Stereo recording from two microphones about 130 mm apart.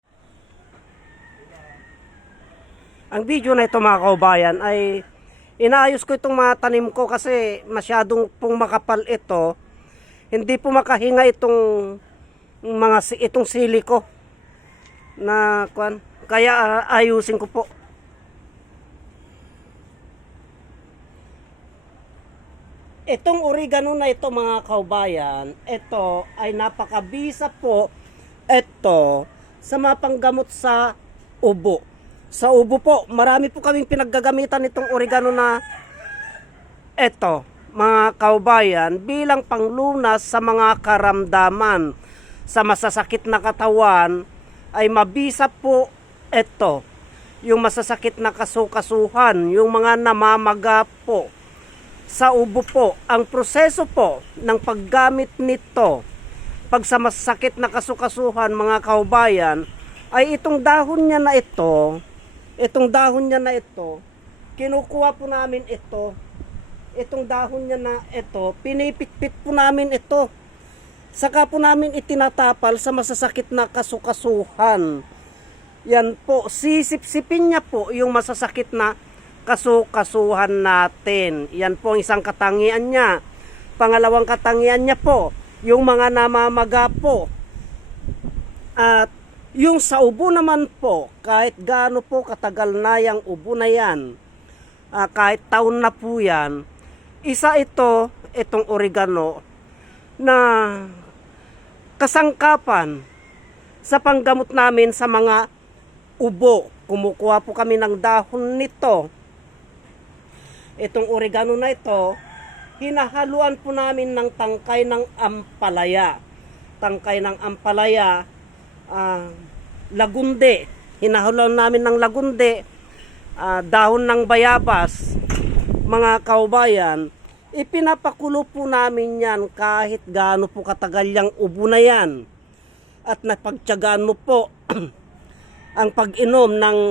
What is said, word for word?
Ang video na ito mga kaubayan ay inaayos ko itong mga tanim ko kasi masyadong pong makapal ito. Hindi po makahinga itong mga itong sili ko na kwan. Kaya uh, ayusin ko po. Itong oregano na ito mga kaubayan, ito ay napakabisa po ito sa mga panggamot sa ubo. Sa ubo po, marami po kaming pinaggagamitan itong oregano na ito, mga kaubayan, bilang panglunas sa mga karamdaman. Sa masasakit na katawan, ay mabisa po ito. Yung masasakit na kasukasuhan, yung mga namamaga po. Sa ubo po, ang proseso po ng paggamit nito, pag sa masakit na kasukasuhan, mga kaubayan, ay itong dahon niya na ito, Itong dahon niya na ito, kinukuha po namin ito. Itong dahon niya na ito, pinipitpit po namin ito. Saka po namin itinatapal sa masasakit na kasukasuhan. Yan po, sisip-sipin niya po yung masasakit na kasukasuhan natin. Yan po ang isang katangian niya. Pangalawang katangian niya po, yung mga namamaga po. At yung sa ubo naman po, kahit gaano po katagal na yung ubo na yan, uh, kahit taon na po yan, isa ito, itong oregano, na kasangkapan sa panggamot namin sa mga ubo. Kumukuha po kami ng dahon nito. Itong oregano na ito, hinahaluan po namin ng tangkay ng ampalaya. Tangkay ng ampalaya, Uh, lagunde, hinahaluan namin ng lagunde, uh, dahon ng bayabas, mga kaubayan, ipinapakulo po namin yan kahit gaano po katagal yung ubo na yan. At napagtyagaan mo po ang pag-inom ng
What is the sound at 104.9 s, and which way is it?
Speech, 15° right (ahead or behind).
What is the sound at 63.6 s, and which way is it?
Speech, 90° right.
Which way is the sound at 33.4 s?
90° right.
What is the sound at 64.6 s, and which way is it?
Speech, 80° right.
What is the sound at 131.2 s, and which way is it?
A woman's voice, 70° right (ahead or behind).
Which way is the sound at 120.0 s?
80° right.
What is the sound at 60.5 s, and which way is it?
Speech, 15° right (ahead or behind).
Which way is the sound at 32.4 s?
50° right (ahead or behind).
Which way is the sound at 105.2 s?
35° right (ahead or behind).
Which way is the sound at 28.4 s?
55° right (ahead or behind).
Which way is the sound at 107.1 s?
30° right (ahead or behind).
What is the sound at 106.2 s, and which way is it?
Speech, 50° right (ahead or behind).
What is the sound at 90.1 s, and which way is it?
Speech, 40° right (ahead or behind).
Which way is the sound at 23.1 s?
90° right.